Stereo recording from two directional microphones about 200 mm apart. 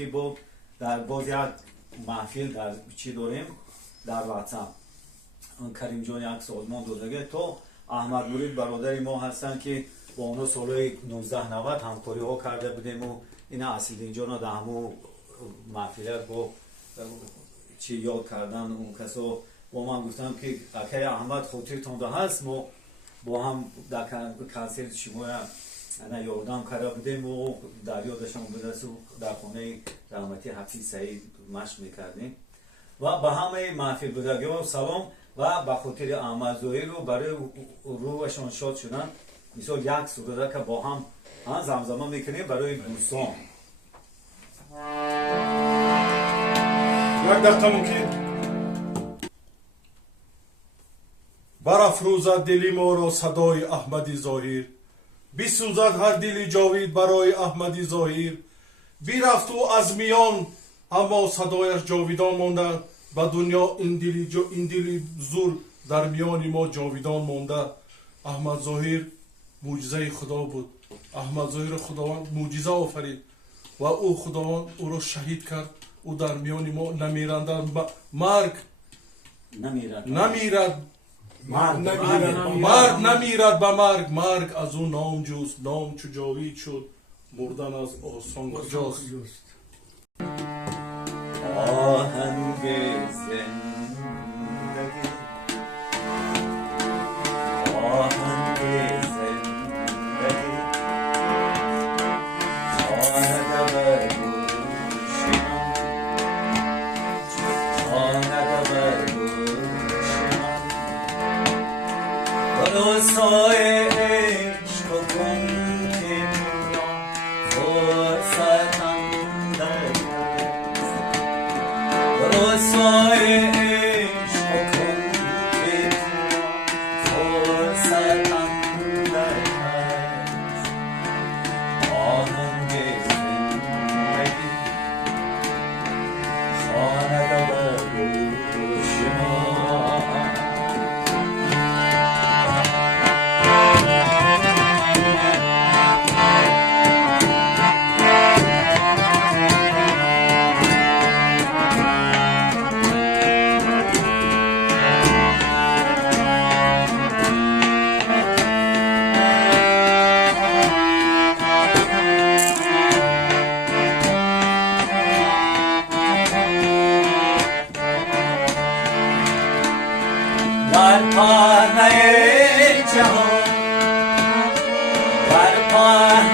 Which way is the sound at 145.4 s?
25° right (ahead or behind).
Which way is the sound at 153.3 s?
40° left (ahead or behind).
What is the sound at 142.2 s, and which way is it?
Music, 25° right (ahead or behind).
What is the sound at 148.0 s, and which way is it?
Music, 10° right (ahead or behind).